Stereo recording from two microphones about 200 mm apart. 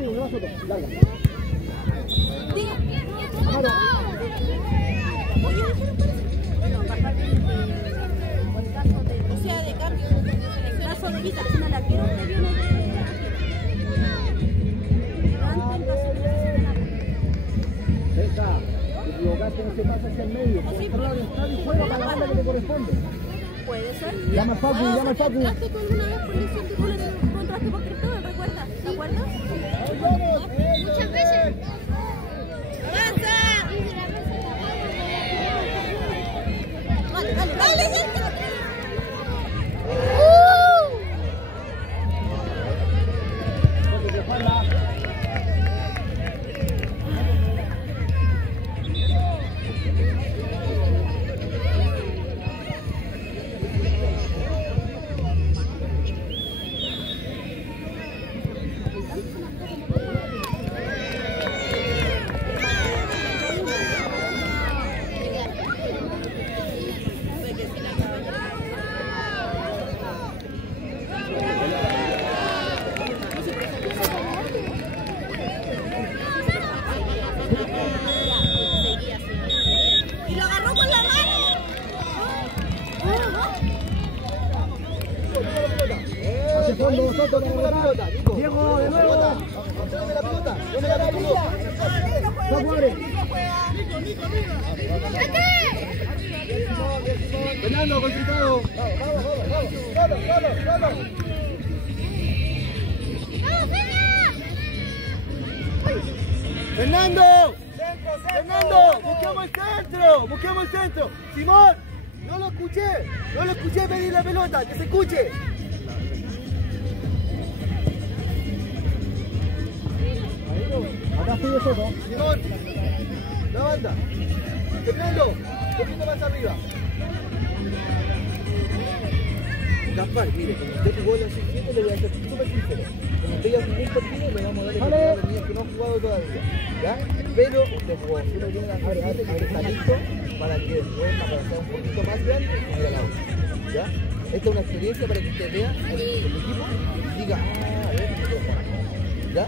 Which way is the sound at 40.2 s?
20° right (ahead or behind).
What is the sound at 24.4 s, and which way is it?
Speech, 60° left (ahead or behind).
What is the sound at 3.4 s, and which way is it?
Run, 65° left (ahead or behind).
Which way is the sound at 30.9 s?
50° right (ahead or behind).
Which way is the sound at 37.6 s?
30° right (ahead or behind).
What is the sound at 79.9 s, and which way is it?
Vehicle, 35° right (ahead or behind).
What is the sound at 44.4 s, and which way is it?
Run, 15° left (ahead or behind).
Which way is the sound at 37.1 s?
15° right (ahead or behind).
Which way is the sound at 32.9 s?
40° right (ahead or behind).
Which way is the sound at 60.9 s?
65° left (ahead or behind).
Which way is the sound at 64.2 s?
65° left (ahead or behind).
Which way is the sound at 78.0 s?
35° right (ahead or behind).